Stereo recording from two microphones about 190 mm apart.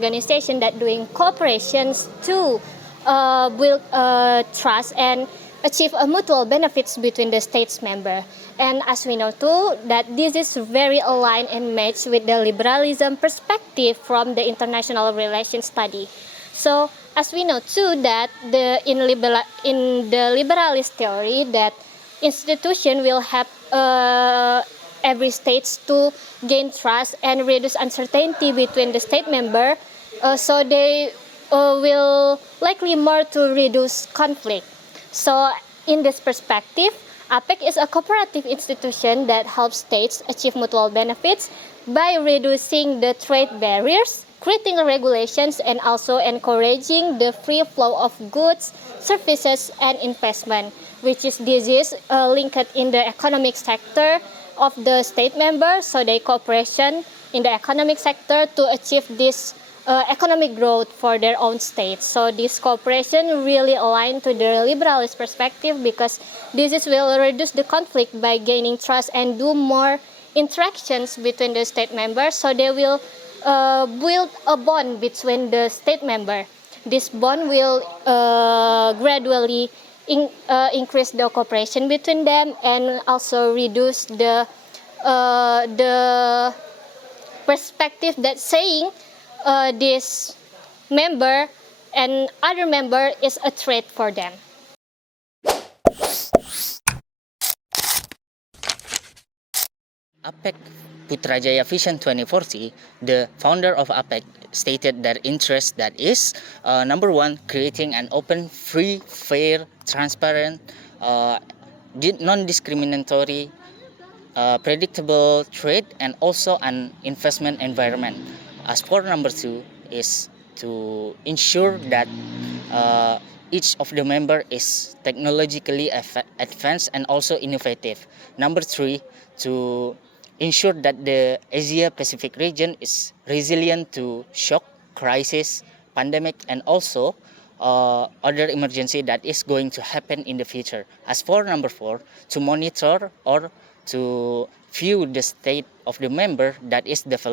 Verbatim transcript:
organization that doing cooperations to uh, build uh, trust and achieve a mutual benefits between the states member. And as we know too, that this is very aligned and matched with the liberalism perspective from the international relations study. So as we know too that the in liberal in the liberalist theory that institution will help uh, every states to gain trust and reduce uncertainty between the state member, uh, so they uh, will likely more to reduce conflict. So in this perspective, APEC is a cooperative institution that helps states achieve mutual benefits by reducing the trade barriers, creating regulations, and also encouraging the free flow of goods, services, and investment, which is this is uh, linked in the economic sector of the state members, so they cooperation in the economic sector to achieve this uh, economic growth for their own states. So this cooperation really aligned to the liberalist perspective because this is will reduce the conflict by gaining trust and do more interactions between the state members, so they will uh, build a bond between the state member. This bond will uh, gradually In, uh, increase the cooperation between them and also reduce the uh, the perspective that saying uh, this member and other member is a threat for them. APEC Putrajaya Vision twenty forty, the founder of APEC stated their interest that is uh, number one, creating an open, free, fair, transparent, uh, non-discriminatory, uh, predictable trade and also an investment environment. As for number two is to ensure that uh, each of the member is technologically advanced and also innovative. Number three, to ensure that the Asia-Pacific region is resilient to shock, crisis, pandemic, and also uh, other emergency that is going to happen in the future. As for number four, to monitor or to view the state of the member that is developing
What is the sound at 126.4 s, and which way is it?
Speech, 50° right (ahead or behind).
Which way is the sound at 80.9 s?
15° left (ahead or behind).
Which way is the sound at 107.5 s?
50° right (ahead or behind).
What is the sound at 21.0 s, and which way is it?
A woman's voice, 15° right (ahead or behind).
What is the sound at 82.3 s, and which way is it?
Speech, 15° right (ahead or behind).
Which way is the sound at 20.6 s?
10° right (ahead or behind).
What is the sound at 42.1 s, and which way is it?
A woman's voice, 10° right (ahead or behind).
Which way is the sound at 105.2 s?
90° right.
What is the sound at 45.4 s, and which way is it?
A woman's voice, 15° right (ahead or behind).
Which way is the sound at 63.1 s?
15° right (ahead or behind).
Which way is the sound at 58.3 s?
20° right (ahead or behind).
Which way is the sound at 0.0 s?
5° right (ahead or behind).